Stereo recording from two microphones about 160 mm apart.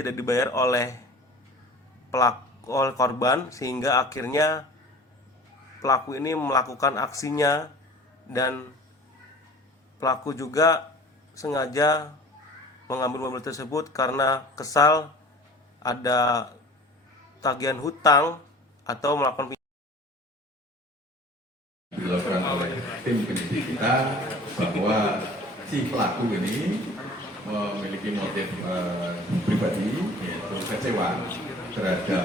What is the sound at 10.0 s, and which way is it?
Speech, 20° left (ahead or behind).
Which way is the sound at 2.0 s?
20° left (ahead or behind).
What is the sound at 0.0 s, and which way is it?
Speech, 20° left (ahead or behind).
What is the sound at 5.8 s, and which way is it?
Speech, 20° left (ahead or behind).